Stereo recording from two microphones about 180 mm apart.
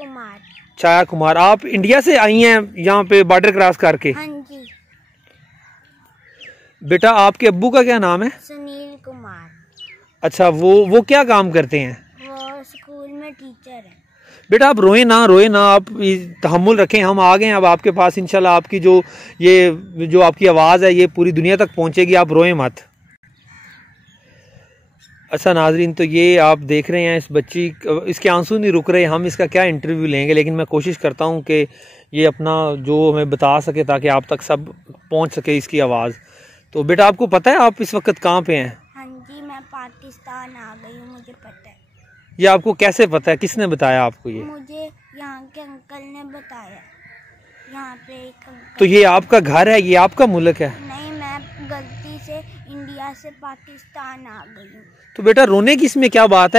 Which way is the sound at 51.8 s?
50° left (ahead or behind).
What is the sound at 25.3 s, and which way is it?
Speech, centre (ahead or behind).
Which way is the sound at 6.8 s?
Centre (ahead or behind).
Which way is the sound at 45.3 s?
15° left (ahead or behind).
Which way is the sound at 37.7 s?
Centre (ahead or behind).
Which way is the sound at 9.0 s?
Centre (ahead or behind).